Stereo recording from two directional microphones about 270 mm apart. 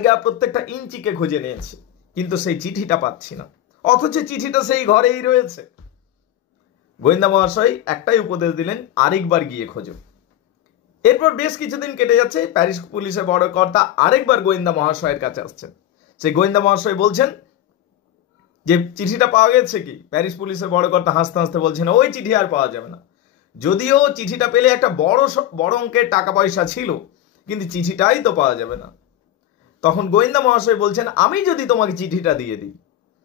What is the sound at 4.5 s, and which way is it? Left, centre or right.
Speech, left.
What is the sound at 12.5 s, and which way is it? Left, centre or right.
Speech, left.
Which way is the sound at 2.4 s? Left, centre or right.
Left.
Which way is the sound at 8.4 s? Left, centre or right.
Left.